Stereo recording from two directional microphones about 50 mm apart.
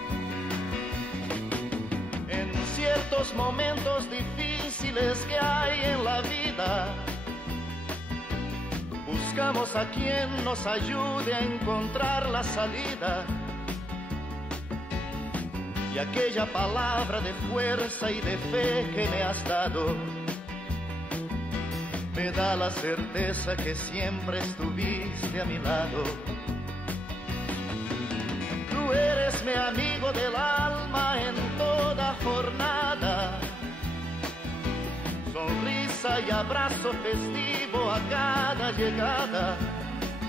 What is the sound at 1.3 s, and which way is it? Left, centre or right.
Music, left.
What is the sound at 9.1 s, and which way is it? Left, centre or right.
Music, left.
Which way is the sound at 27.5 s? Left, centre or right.
Left.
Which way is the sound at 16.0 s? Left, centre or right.
Left.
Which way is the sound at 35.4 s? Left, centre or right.
Left.